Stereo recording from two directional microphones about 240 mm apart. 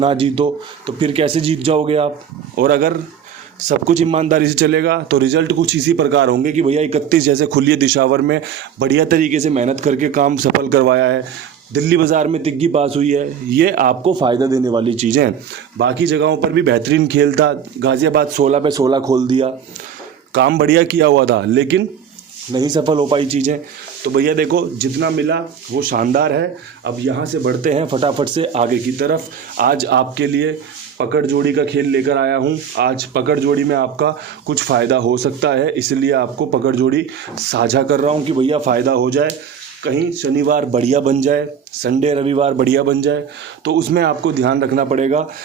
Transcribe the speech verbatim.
ना जीतो तो फिर कैसे जीत जाओगे आप। और अगर सब कुछ ईमानदारी से चलेगा तो रिजल्ट कुछ इसी प्रकार होंगे कि भैया इकतीस जैसे खुली दिशावर में बढ़िया तरीके से मेहनत करके काम सफल करवाया है, दिल्ली बाज़ार में तिग्गी पास हुई है, ये आपको फ़ायदा देने वाली चीज़ें हैं। बाकी जगहों पर भी बेहतरीन खेल था, गाज़ियाबाद सोलह पे सोलह खोल दिया, काम बढ़िया किया हुआ था, लेकिन नहीं सफल हो पाई चीज़ें। तो भैया देखो जितना मिला वो शानदार है। अब यहाँ से बढ़ते हैं फटाफट से आगे की तरफ। आज आपके लिए पकड़ जोड़ी का खेल लेकर आया हूँ। आज पकड़ जोड़ी में आपका कुछ फ़ायदा हो सकता है, इसलिए आपको पकड़ जोड़ी साझा कर रहा हूँ कि भैया फ़ायदा हो जाए, कहीं शनिवार बढ़िया बन जाए, संडे रविवार बढ़िया बन जाए। तो उसमें आपको ध्यान रखना पड़ेगा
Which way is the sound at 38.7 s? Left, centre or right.
Right.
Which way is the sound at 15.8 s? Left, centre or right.
Right.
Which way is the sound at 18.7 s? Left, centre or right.
Centre.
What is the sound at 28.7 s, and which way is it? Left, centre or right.
A man's voice, right.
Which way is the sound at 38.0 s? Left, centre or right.
Right.